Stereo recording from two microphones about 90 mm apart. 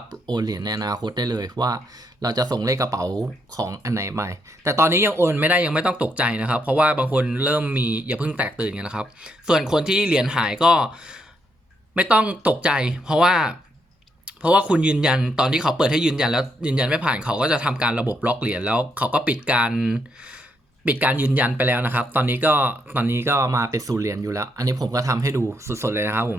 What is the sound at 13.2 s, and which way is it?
Speech, 10° right (ahead or behind).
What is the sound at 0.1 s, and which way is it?
Speech, 50° right (ahead or behind).